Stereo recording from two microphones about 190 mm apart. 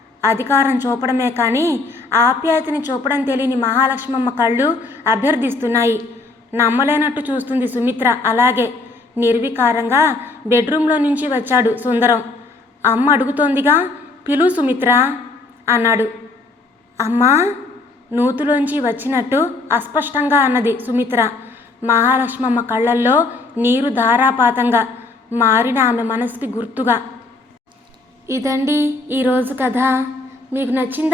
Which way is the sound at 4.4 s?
10° right (ahead or behind).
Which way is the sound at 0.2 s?
15° right (ahead or behind).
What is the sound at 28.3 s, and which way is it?
A woman's voice, 15° right (ahead or behind).